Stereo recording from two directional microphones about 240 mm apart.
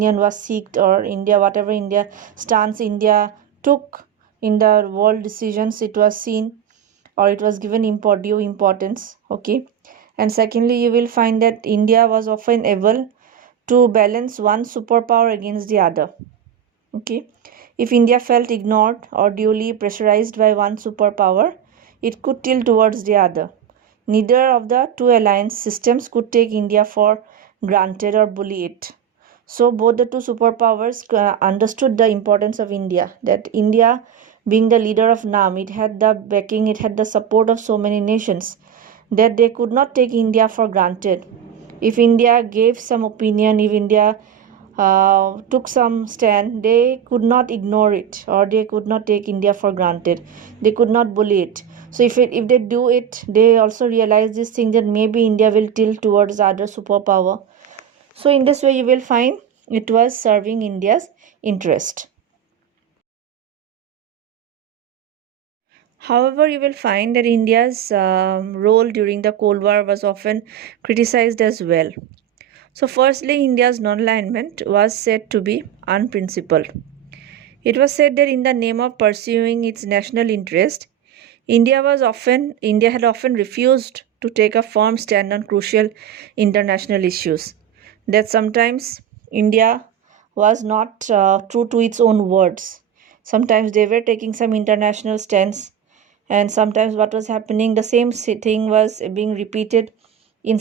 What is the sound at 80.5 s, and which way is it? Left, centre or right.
Speech, right.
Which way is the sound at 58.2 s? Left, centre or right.
Right.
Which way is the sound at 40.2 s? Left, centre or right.
Right.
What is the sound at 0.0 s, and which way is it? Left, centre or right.
A woman's voice, right.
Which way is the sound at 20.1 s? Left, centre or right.
Right.